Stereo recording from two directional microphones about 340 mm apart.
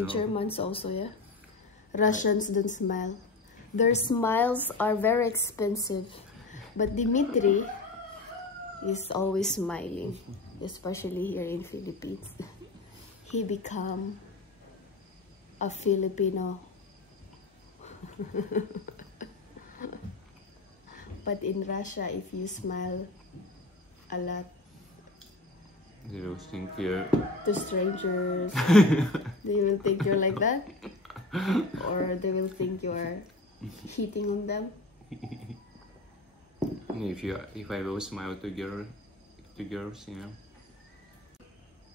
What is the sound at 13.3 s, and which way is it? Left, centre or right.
A woman's voice, centre.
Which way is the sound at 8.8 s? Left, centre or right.
Centre.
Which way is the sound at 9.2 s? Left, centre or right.
Centre.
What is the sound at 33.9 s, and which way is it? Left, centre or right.
A woman's voice, centre.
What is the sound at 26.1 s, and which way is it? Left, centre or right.
Speech, centre.